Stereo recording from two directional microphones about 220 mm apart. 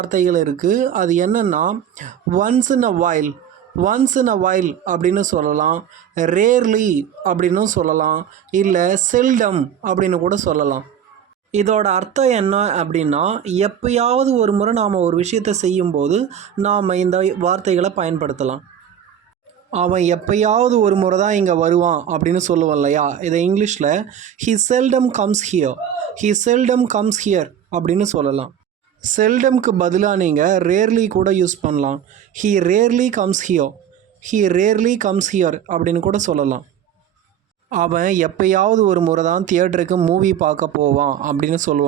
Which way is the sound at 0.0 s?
35° right (ahead or behind).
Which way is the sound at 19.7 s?
30° right (ahead or behind).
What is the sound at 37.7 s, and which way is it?
Speech, 35° right (ahead or behind).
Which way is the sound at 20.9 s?
30° right (ahead or behind).